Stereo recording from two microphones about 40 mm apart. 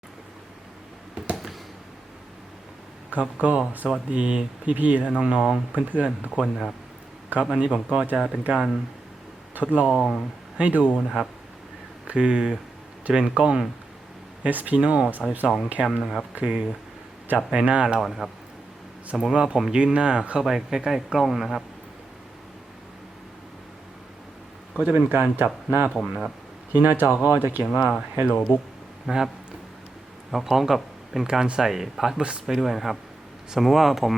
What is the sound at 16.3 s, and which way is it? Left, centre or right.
Speech, right.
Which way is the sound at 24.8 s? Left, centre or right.
Right.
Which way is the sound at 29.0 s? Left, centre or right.
Centre.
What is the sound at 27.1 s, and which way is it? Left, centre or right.
Speech, right.